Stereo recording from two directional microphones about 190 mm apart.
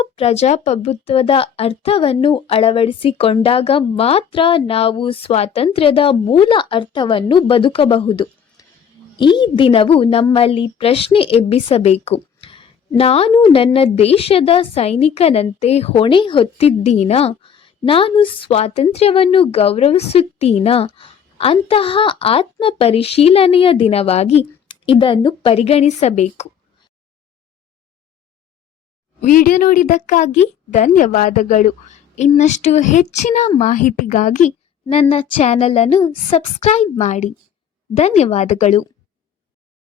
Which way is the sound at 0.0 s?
30° left (ahead or behind).